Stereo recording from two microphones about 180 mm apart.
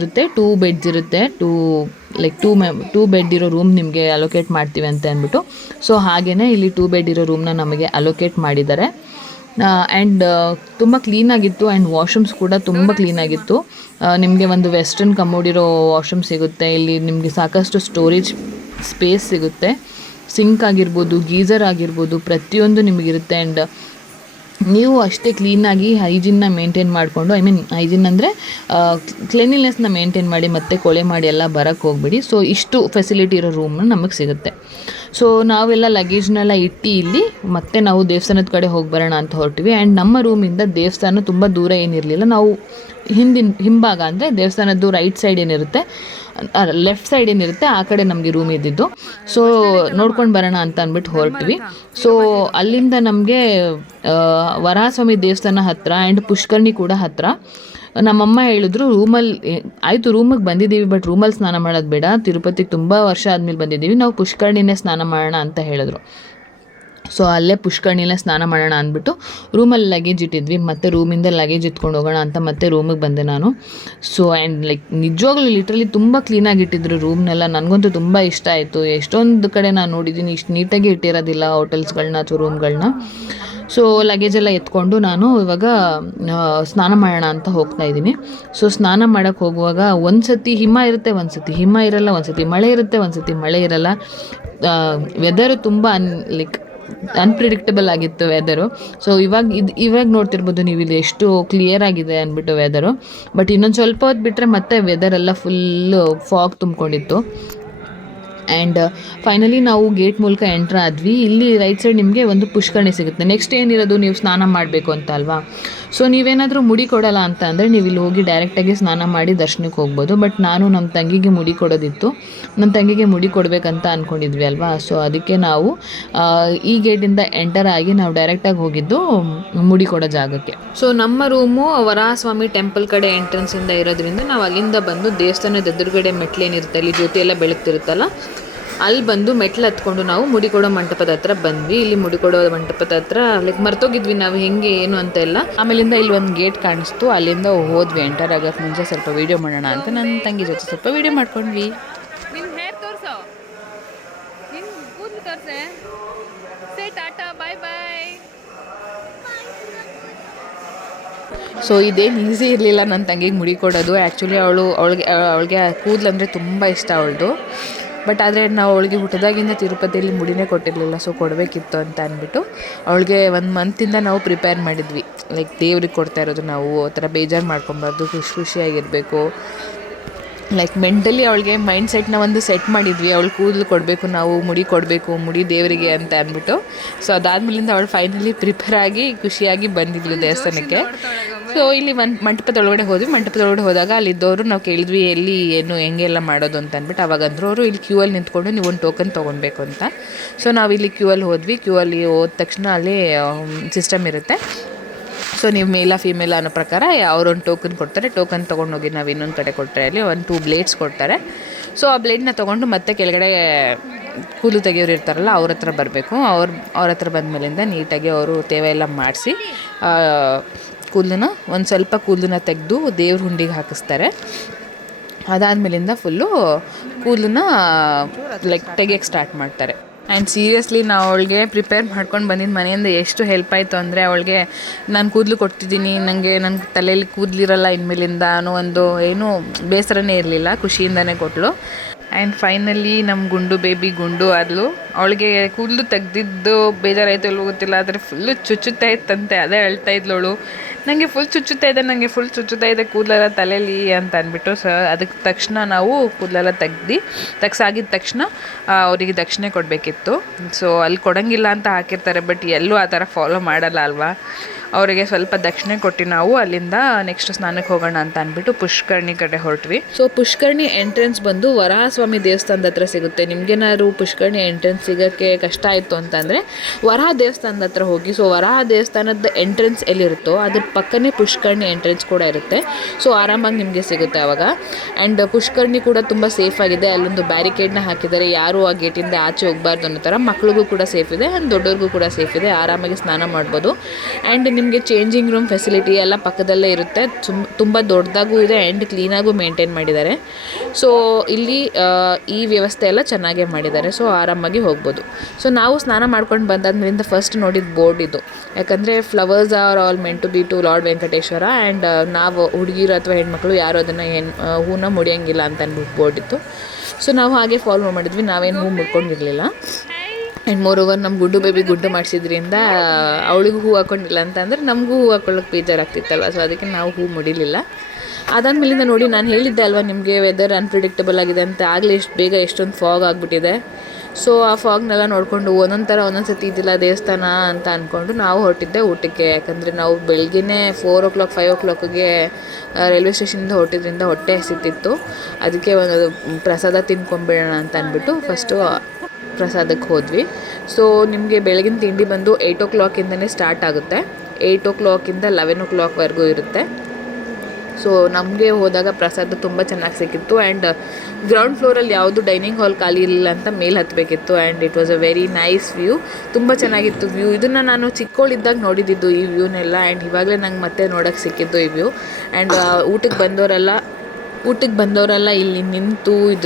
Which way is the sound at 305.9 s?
25° left (ahead or behind).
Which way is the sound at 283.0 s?
25° left (ahead or behind).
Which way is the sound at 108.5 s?
25° left (ahead or behind).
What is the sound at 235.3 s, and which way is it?
Speech, 15° left (ahead or behind).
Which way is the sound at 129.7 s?
20° left (ahead or behind).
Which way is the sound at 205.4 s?
20° left (ahead or behind).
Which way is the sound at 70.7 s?
20° left (ahead or behind).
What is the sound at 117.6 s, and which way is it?
A woman's voice, 25° left (ahead or behind).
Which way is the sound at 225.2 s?
20° left (ahead or behind).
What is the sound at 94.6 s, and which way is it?
Speech, 25° left (ahead or behind).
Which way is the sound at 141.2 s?
25° left (ahead or behind).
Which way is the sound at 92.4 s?
20° left (ahead or behind).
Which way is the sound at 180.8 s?
20° left (ahead or behind).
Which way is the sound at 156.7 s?
5° right (ahead or behind).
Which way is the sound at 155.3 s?
5° right (ahead or behind).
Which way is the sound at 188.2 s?
25° left (ahead or behind).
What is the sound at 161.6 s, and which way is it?
Speech, 25° left (ahead or behind).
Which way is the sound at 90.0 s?
20° left (ahead or behind).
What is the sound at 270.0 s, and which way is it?
Speech, 30° left (ahead or behind).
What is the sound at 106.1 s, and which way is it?
Speech, 20° left (ahead or behind).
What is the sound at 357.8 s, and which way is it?
A woman's voice, 15° left (ahead or behind).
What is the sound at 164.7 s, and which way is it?
Speech, 25° left (ahead or behind).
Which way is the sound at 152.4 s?
Centre (ahead or behind).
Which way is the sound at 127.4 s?
20° left (ahead or behind).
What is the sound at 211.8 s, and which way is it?
Speech, 15° left (ahead or behind).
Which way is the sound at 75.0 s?
20° left (ahead or behind).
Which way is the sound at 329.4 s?
25° left (ahead or behind).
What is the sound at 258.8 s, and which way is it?
Speech, 5° left (ahead or behind).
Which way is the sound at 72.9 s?
35° left (ahead or behind).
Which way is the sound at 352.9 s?
20° left (ahead or behind).